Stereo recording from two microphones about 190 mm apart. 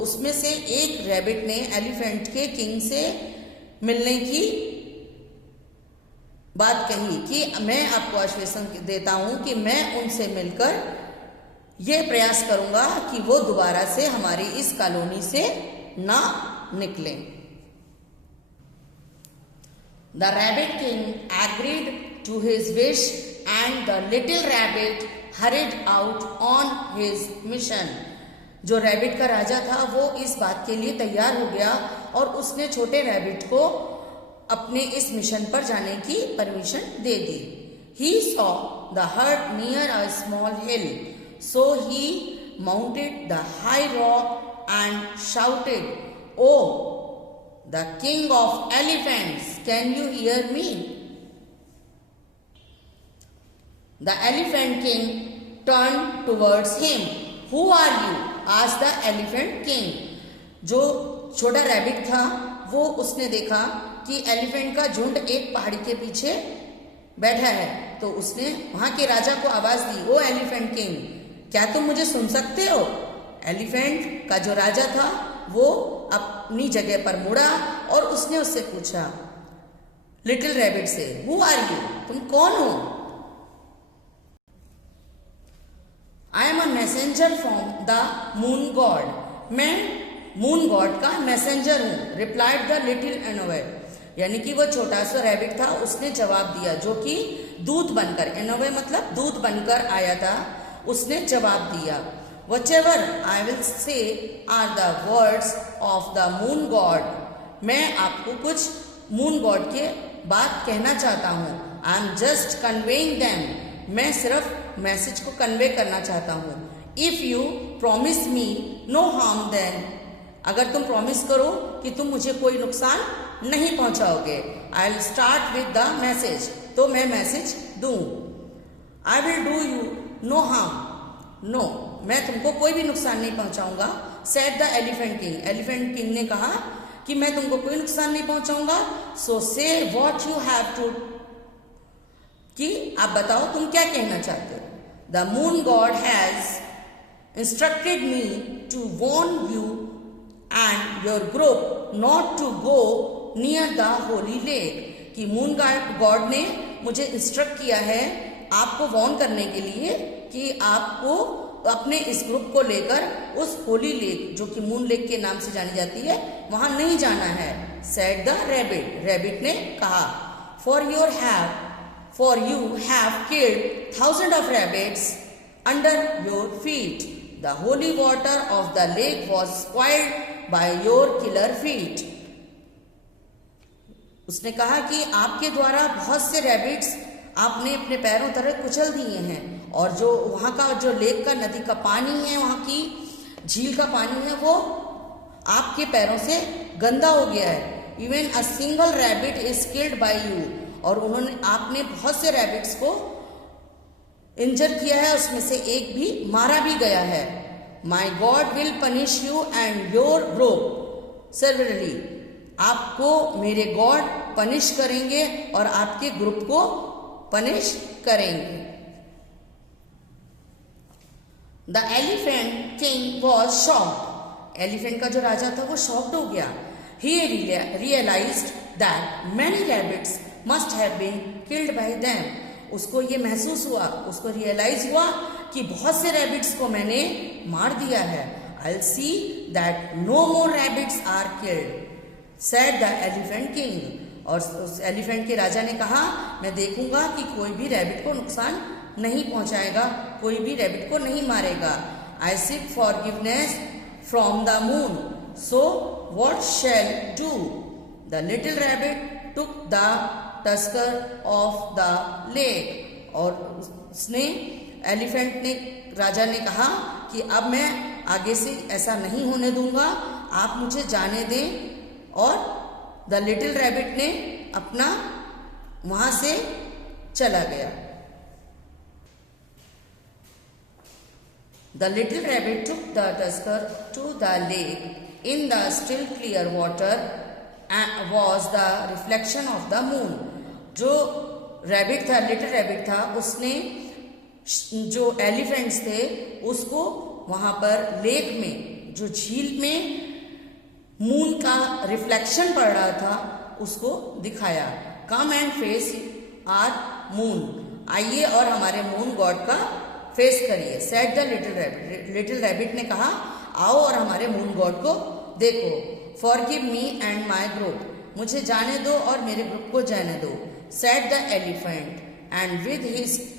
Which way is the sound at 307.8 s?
50° left (ahead or behind).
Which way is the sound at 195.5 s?
45° left (ahead or behind).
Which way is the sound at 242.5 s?
50° left (ahead or behind).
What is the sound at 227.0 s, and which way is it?
A man's voice, 50° left (ahead or behind).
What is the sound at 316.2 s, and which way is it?
A woman's voice, 50° left (ahead or behind).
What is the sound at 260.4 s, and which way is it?
A woman's voice, 50° left (ahead or behind).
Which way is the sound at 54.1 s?
50° left (ahead or behind).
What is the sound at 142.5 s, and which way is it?
A man's voice, 45° left (ahead or behind).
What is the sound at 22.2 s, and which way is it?
A woman's voice, 50° left (ahead or behind).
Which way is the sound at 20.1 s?
55° left (ahead or behind).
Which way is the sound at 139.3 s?
45° left (ahead or behind).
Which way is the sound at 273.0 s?
50° left (ahead or behind).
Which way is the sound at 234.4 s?
50° left (ahead or behind).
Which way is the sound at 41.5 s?
50° left (ahead or behind).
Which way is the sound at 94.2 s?
45° left (ahead or behind).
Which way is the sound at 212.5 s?
45° left (ahead or behind).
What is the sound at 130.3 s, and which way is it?
A woman's voice, 45° left (ahead or behind).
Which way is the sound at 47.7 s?
50° left (ahead or behind).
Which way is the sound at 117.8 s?
50° left (ahead or behind).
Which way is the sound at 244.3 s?
50° left (ahead or behind).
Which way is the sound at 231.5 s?
45° left (ahead or behind).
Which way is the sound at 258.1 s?
50° left (ahead or behind).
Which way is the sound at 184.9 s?
45° left (ahead or behind).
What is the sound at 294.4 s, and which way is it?
A woman's voice, 45° left (ahead or behind).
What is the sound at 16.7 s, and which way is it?
A woman's voice, 45° left (ahead or behind).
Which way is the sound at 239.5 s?
45° left (ahead or behind).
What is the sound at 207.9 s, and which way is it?
A man's voice, 45° left (ahead or behind).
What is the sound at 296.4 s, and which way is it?
A woman's voice, 50° left (ahead or behind).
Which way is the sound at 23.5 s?
50° left (ahead or behind).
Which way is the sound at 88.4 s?
50° left (ahead or behind).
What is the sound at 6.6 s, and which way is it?
A woman's voice, 45° left (ahead or behind).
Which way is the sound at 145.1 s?
50° left (ahead or behind).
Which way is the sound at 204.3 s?
45° left (ahead or behind).